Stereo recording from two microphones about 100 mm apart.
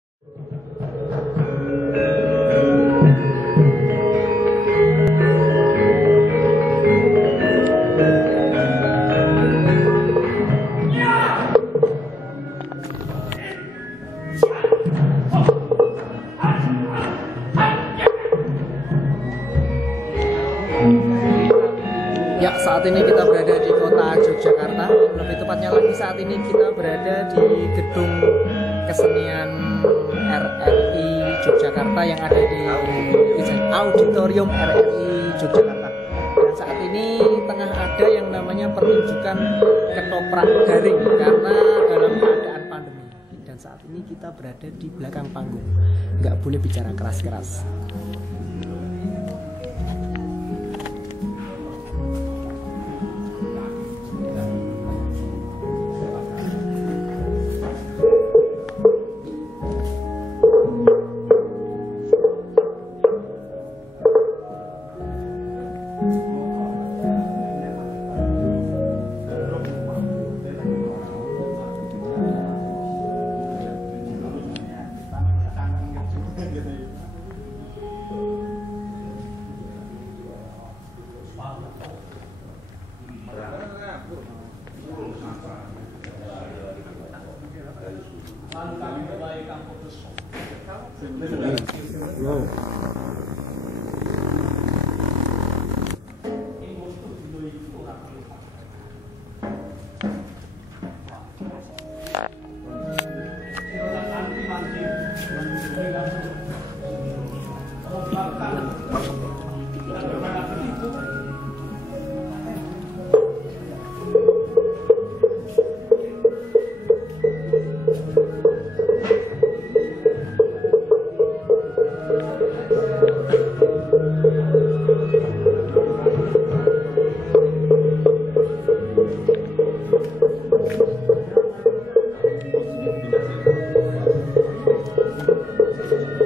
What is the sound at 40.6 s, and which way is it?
Speech, centre (ahead or behind).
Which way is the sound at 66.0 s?
20° right (ahead or behind).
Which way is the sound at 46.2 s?
Centre (ahead or behind).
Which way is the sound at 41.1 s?
Centre (ahead or behind).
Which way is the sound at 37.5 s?
Centre (ahead or behind).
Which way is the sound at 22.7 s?
Centre (ahead or behind).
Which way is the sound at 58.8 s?
Centre (ahead or behind).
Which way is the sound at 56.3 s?
45° right (ahead or behind).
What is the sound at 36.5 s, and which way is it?
Music, centre (ahead or behind).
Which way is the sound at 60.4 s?
Centre (ahead or behind).